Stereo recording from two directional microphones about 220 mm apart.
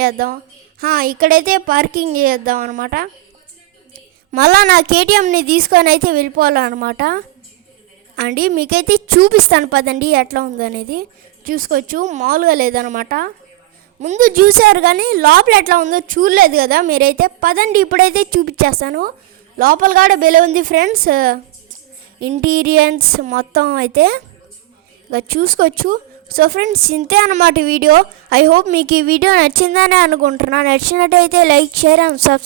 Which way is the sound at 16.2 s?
40° right (ahead or behind).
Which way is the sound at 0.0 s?
45° right (ahead or behind).